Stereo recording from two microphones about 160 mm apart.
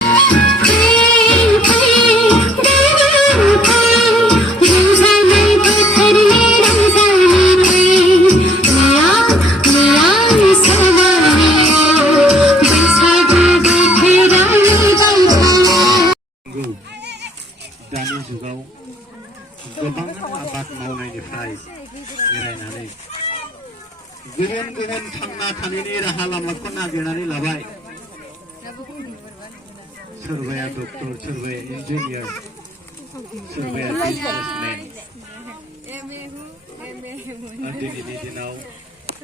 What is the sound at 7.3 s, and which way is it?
Music, centre (ahead or behind).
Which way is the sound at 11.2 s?
Centre (ahead or behind).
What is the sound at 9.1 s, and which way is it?
Music, centre (ahead or behind).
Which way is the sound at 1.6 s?
10° left (ahead or behind).